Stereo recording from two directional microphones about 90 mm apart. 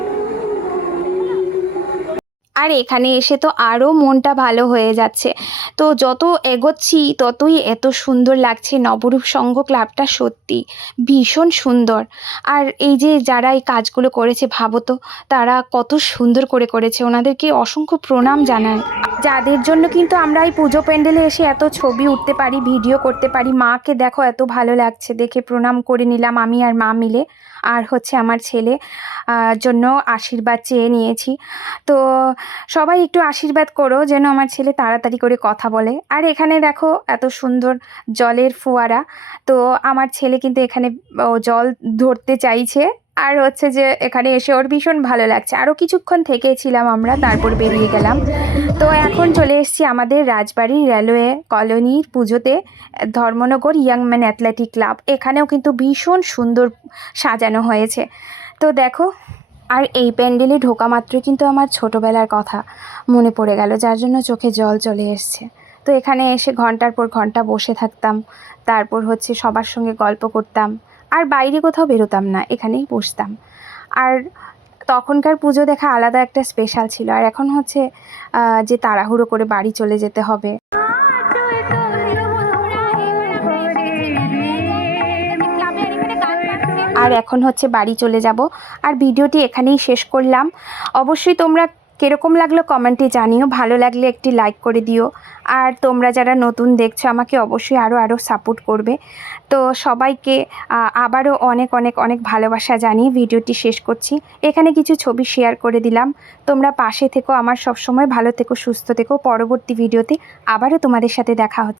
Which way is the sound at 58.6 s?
45° right (ahead or behind).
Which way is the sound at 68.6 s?
30° right (ahead or behind).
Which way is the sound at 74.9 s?
30° right (ahead or behind).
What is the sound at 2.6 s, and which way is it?
Speech, 30° right (ahead or behind).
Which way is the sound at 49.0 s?
70° right (ahead or behind).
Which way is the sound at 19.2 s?
40° right (ahead or behind).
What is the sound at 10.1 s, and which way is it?
Speech, 15° right (ahead or behind).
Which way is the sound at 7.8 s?
10° right (ahead or behind).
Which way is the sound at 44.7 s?
35° right (ahead or behind).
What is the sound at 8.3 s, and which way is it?
Speech, 25° right (ahead or behind).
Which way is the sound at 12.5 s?
30° right (ahead or behind).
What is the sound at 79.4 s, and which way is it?
A woman's voice, 40° right (ahead or behind).